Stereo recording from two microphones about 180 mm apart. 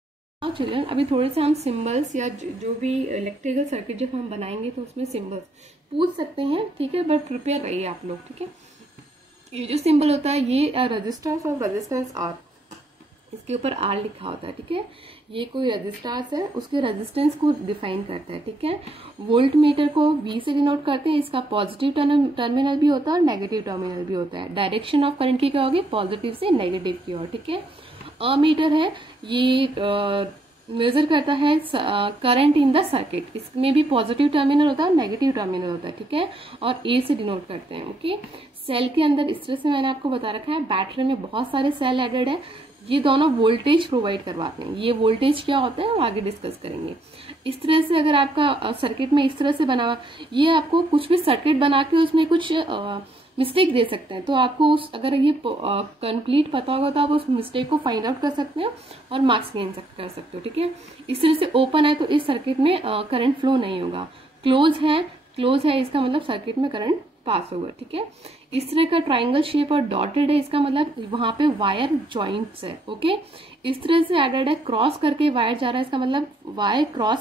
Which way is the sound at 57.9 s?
25° right (ahead or behind).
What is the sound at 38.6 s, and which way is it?
A woman's voice, 30° right (ahead or behind).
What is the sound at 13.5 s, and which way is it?
Speech, 35° right (ahead or behind).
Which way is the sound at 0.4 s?
30° right (ahead or behind).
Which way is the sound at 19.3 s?
30° right (ahead or behind).